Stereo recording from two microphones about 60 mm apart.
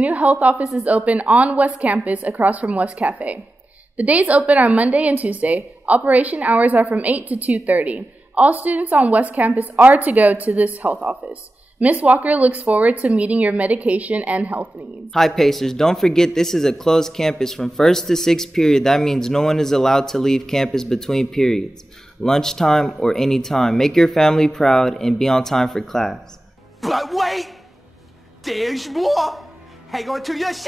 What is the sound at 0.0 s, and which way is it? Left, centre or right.
A woman's voice, right.